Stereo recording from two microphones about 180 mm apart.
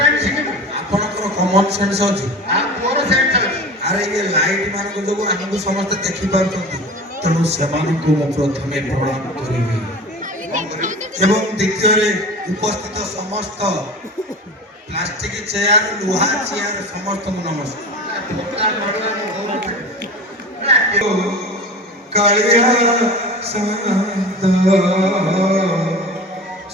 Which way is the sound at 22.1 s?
35° right (ahead or behind).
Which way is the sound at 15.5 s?
35° right (ahead or behind).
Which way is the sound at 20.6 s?
35° right (ahead or behind).